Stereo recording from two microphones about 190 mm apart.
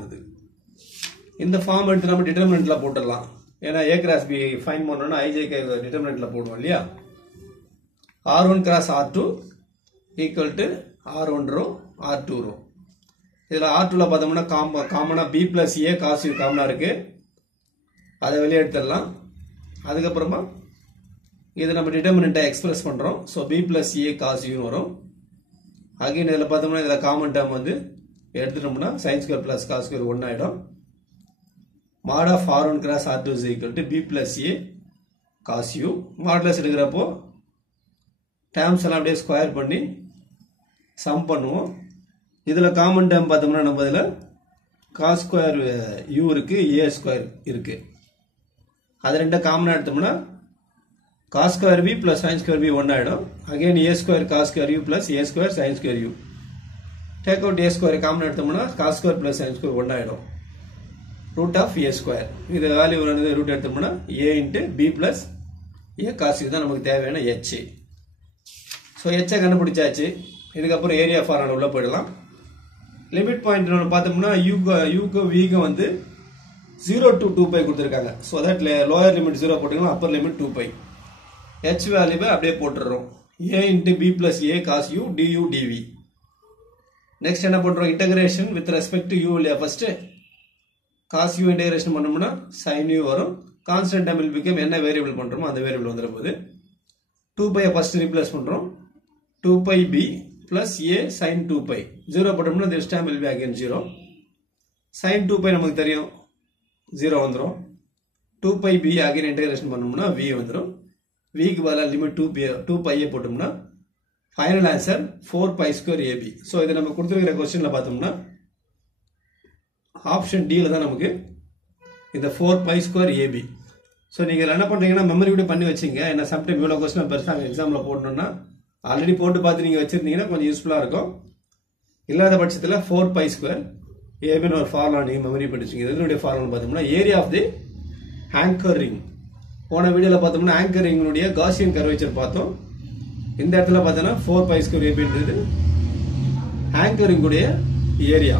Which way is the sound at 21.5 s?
50° left (ahead or behind).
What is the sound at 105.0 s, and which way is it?
Speech, 50° left (ahead or behind).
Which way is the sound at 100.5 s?
50° left (ahead or behind).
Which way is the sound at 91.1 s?
50° left (ahead or behind).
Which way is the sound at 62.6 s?
50° left (ahead or behind).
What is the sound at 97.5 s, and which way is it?
Speech, 50° left (ahead or behind).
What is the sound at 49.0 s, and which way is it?
A man's voice, 50° left (ahead or behind).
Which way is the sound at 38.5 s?
50° left (ahead or behind).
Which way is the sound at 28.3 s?
50° left (ahead or behind).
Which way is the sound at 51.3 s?
50° left (ahead or behind).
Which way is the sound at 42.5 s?
50° left (ahead or behind).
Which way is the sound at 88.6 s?
45° left (ahead or behind).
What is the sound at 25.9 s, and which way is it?
Speech, 50° left (ahead or behind).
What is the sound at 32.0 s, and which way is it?
Speech, 50° left (ahead or behind).